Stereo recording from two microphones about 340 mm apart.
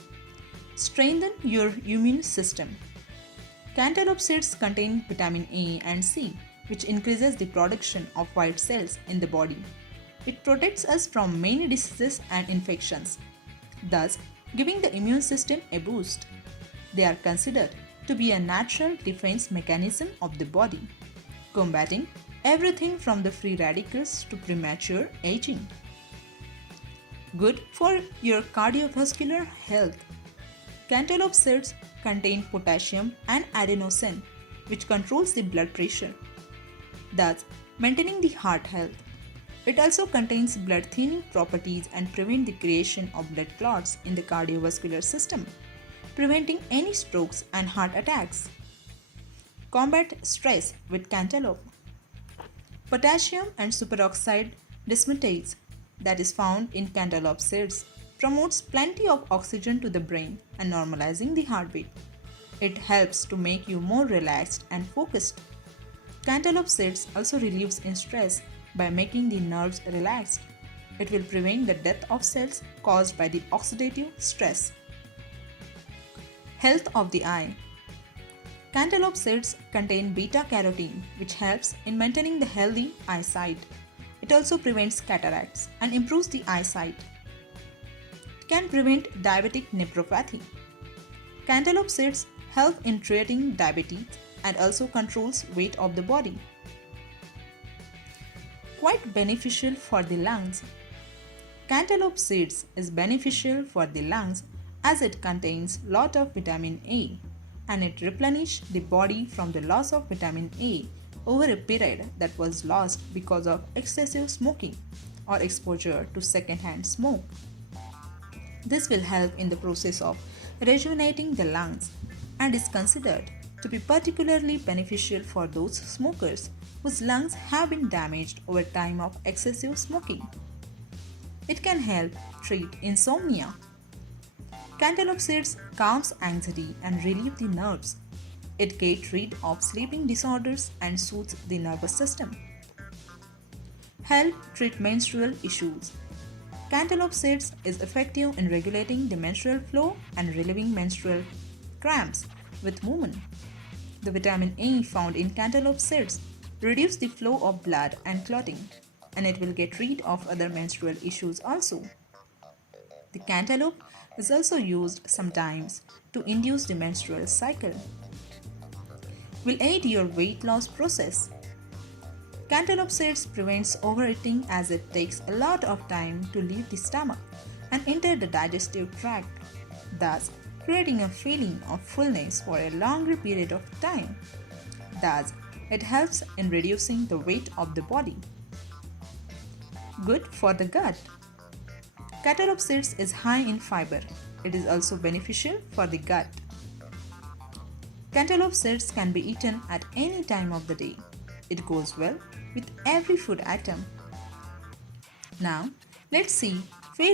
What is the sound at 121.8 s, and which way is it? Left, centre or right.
Music, centre.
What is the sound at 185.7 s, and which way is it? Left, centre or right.
Speech, centre.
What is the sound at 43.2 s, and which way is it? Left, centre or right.
Speech, right.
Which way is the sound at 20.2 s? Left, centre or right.
Right.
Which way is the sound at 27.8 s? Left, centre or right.
Right.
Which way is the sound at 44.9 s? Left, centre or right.
Centre.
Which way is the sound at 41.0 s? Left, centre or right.
Right.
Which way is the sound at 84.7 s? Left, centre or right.
Centre.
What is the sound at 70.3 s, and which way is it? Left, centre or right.
Speech, centre.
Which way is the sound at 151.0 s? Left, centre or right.
Right.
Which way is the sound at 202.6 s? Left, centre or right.
Centre.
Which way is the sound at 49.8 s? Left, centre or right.
Centre.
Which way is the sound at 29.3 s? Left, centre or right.
Centre.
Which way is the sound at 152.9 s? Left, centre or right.
Right.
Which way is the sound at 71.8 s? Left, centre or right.
Centre.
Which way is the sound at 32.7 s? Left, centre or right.
Centre.